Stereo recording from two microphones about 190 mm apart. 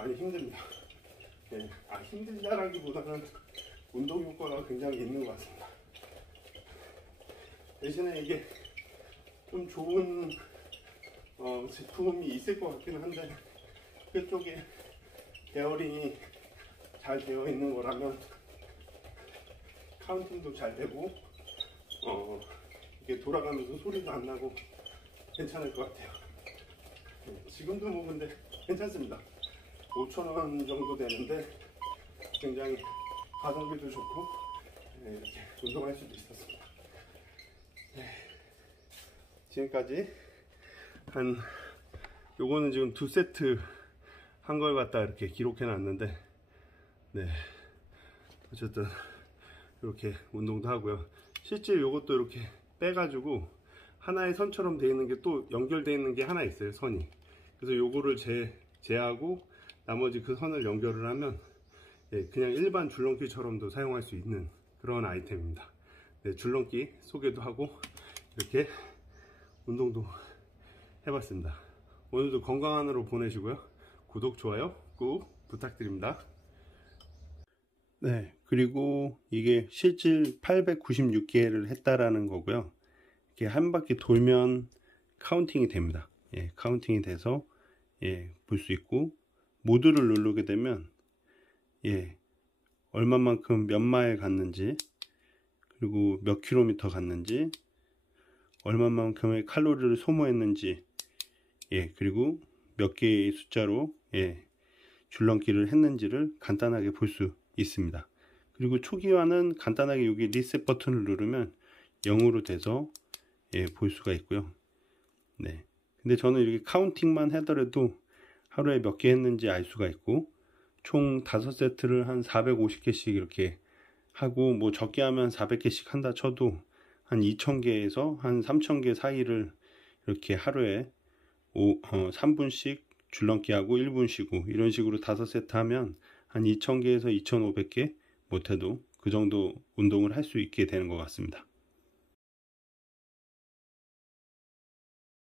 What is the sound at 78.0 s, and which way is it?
Speech, 5° right (ahead or behind).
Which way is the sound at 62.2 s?
15° right (ahead or behind).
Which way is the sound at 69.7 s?
15° right (ahead or behind).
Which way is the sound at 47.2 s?
5° right (ahead or behind).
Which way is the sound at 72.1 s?
15° right (ahead or behind).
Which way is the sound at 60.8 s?
15° right (ahead or behind).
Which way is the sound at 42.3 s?
5° right (ahead or behind).